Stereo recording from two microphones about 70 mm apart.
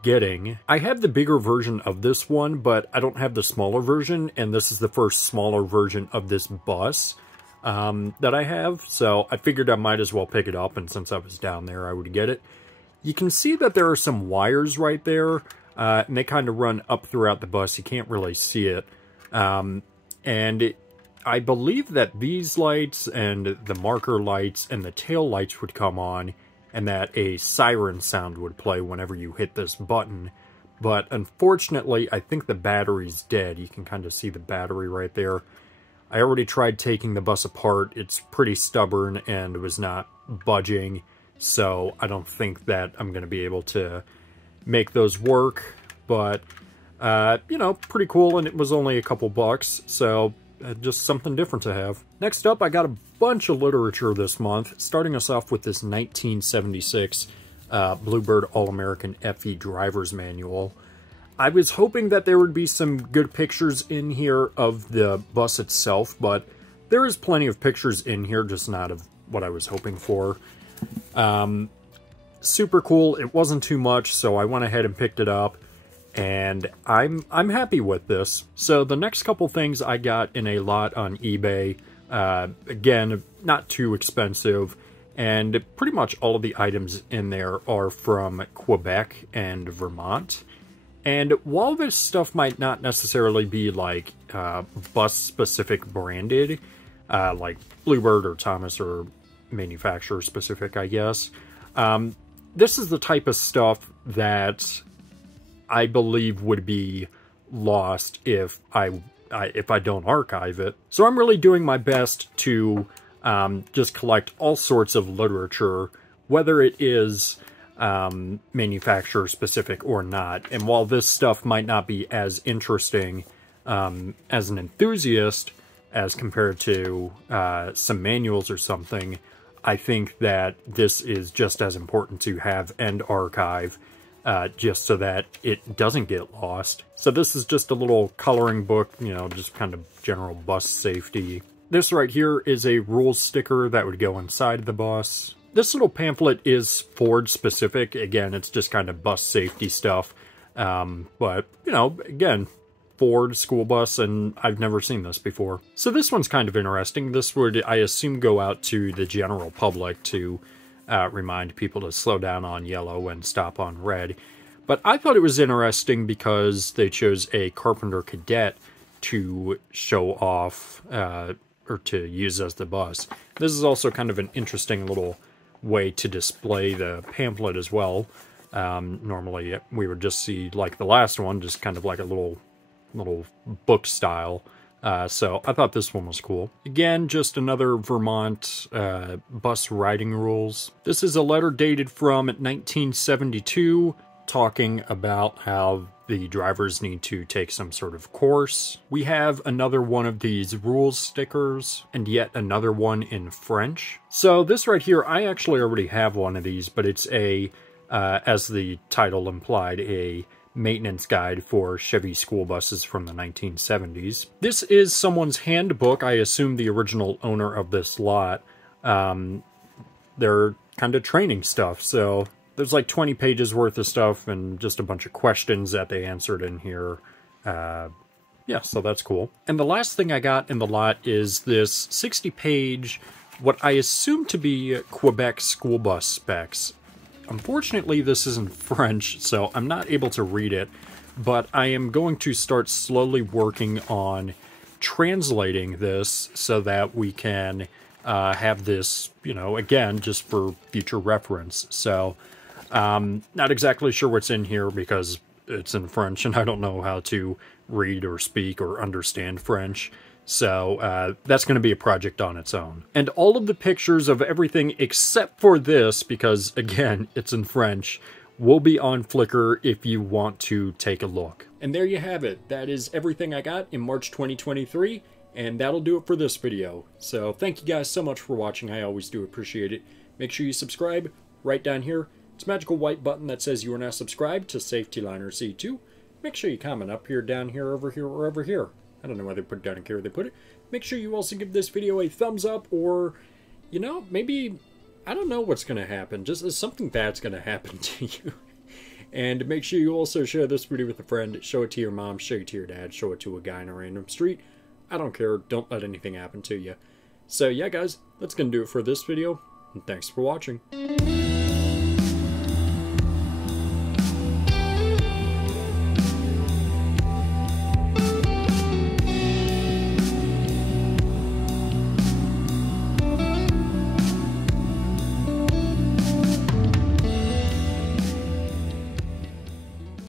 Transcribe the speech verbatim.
getting. I have the bigger version of this one, but I don't have the smaller version, and this is the first smaller version of this bus um, that I have, so I figured I might as well pick it up, and since I was down there, I would get it. You can see that there are some wires right there, uh, and they kind of run up throughout the bus. You can't really see it, um, and it, I believe that these lights and the marker lights and the tail lights would come on, and that a siren sound would play whenever you hit this button. But unfortunately, I think the battery's dead. You can kind of see the battery right there. I already tried taking the bus apart. It's pretty stubborn and was not budging, so I don't think that I'm going to be able to make those work. But, uh, you know, pretty cool, and it was only a couple bucks, so uh, just something different to have. Next up, I got a bunch of literature this month, starting us off with this nineteen seventy-six uh, Bluebird All-American F E Driver's Manual. I was hoping that there would be some good pictures in here of the bus itself, but there is plenty of pictures in here, just not of what I was hoping for. Um, super cool. It wasn't too much, so I went ahead and picked it up, and I'm I'm happy with this. So the next couple things I got in a lot on eBay. Uh, again, not too expensive, and pretty much all of the items in there are from Quebec and Vermont. And while this stuff might not necessarily be like uh, bus-specific branded, uh, like Bluebird or Thomas or manufacturer-specific, I guess, um, this is the type of stuff that I believe would be lost if I, I if I don't archive it. So I'm really doing my best to um, just collect all sorts of literature, whether it is um, manufacturer specific or not. And while this stuff might not be as interesting um, as an enthusiast as compared to uh, some manuals or something, I think that this is just as important to have and archive, uh, just so that it doesn't get lost. So this is just a little coloring book, you know, just kind of general bus safety. This right here is a rules sticker that would go inside the bus. This little pamphlet is Ford specific. Again, it's just kind of bus safety stuff. Um, but, you know, again, Ford school bus, and I've never seen this before. So this one's kind of interesting. This would, I assume, go out to the general public to uh, remind people to slow down on yellow and stop on red. But I thought it was interesting because they chose a Carpenter Cadet to show off, uh, or to use as the bus. This is also kind of an interesting little way to display the pamphlet as well. Um, normally we would just see, like the last one, just kind of like a little, little book style. Uh, so I thought this one was cool. Again, just another Vermont uh, bus riding rules. This is a letter dated from nineteen seventy-two, talking about how the drivers need to take some sort of course. We have another one of these rules stickers, and yet another one in French. So this right here, I actually already have one of these, but it's a, uh, as the title implied, a maintenance guide for Chevy school buses from the nineteen seventies. This is someone's handbook. I assume the original owner of this lot. Um, they're kind of training stuff, so there's like twenty pages worth of stuff and just a bunch of questions that they answered in here. Uh, yeah, so that's cool. And the last thing I got in the lot is this sixty page, what I assume to be Quebec school bus specs. Unfortunately, this is in French, so I'm not able to read it, but I am going to start slowly working on translating this so that we can uh, have this, you know, again, just for future reference. So, um, not exactly sure what's in here because it's in French and I don't know how to read or speak or understand French. So uh, that's going to be a project on its own. And all of the pictures of everything except for this, because again, it's in French, will be on Flickr if you want to take a look. And there you have it. That is everything I got in March twenty twenty-three, and that'll do it for this video. So thank you guys so much for watching. I always do appreciate it. Make sure you subscribe right down here. It's a magical white button that says you are now subscribed to Safety Liner C two. Make sure you comment up here, down here, over here, or over here. I don't know why they put it down here, they put it. Make sure you also give this video a thumbs up, or, you know, maybe, I don't know what's going to happen. Just something bad's going to happen to you. And make sure you also share this video with a friend. Show it to your mom, show it to your dad, show it to a guy in a random street. I don't care. Don't let anything happen to you. So, yeah, guys, that's going to do it for this video. And thanks for watching.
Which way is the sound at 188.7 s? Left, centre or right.
Centre.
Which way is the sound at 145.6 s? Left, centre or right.
Centre.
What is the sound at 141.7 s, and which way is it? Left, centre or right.
Speech, left.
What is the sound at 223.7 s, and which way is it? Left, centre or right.
Speech, left.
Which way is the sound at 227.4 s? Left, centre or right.
Left.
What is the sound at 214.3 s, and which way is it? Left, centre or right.
Speech, centre.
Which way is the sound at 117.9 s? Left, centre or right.
Left.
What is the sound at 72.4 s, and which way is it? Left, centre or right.
Speech, left.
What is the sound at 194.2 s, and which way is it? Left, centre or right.
Speech, left.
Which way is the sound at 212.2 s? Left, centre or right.
Left.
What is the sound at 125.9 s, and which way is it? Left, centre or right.
Speech, left.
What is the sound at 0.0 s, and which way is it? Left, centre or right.
Speech, left.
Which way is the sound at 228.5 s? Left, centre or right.
Left.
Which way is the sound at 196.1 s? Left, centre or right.
Centre.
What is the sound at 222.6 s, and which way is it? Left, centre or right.
Speech, left.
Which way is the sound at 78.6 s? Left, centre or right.
Left.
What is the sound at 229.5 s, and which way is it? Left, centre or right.
Speech, centre.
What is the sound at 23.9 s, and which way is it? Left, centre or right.
Speech, left.